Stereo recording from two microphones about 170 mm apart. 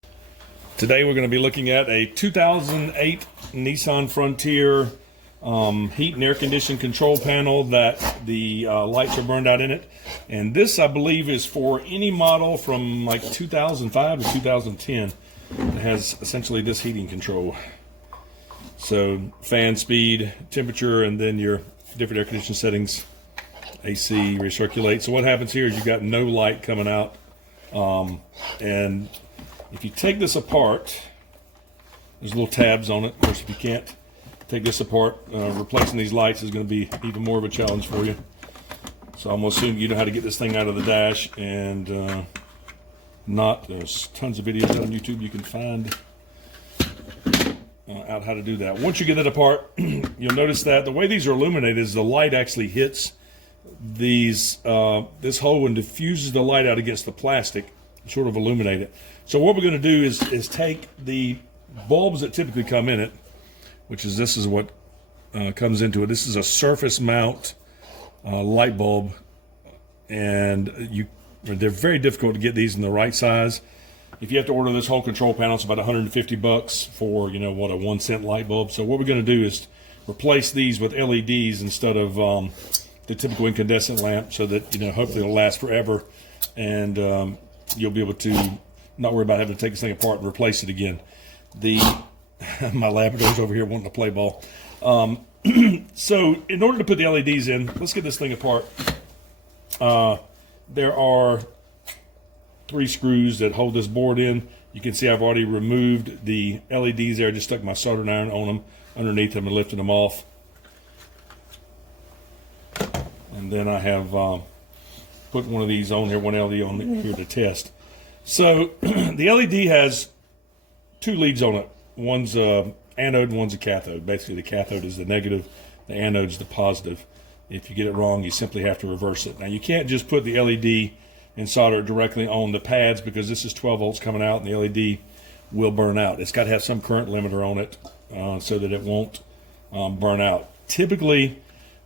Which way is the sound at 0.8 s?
75° right (ahead or behind).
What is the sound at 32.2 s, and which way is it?
Speech, 50° right (ahead or behind).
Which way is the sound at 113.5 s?
50° right (ahead or behind).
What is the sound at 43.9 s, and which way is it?
Speech, 45° right (ahead or behind).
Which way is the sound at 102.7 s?
50° right (ahead or behind).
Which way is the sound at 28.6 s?
60° right (ahead or behind).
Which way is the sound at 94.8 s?
50° right (ahead or behind).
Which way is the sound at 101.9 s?
30° right (ahead or behind).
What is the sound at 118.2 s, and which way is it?
Speech, 50° right (ahead or behind).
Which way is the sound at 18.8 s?
55° right (ahead or behind).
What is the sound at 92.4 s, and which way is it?
Speech, 60° right (ahead or behind).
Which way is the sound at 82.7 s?
25° right (ahead or behind).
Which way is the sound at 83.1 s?
50° right (ahead or behind).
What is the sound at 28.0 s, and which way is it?
Speech, 25° right (ahead or behind).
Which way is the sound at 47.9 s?
55° right (ahead or behind).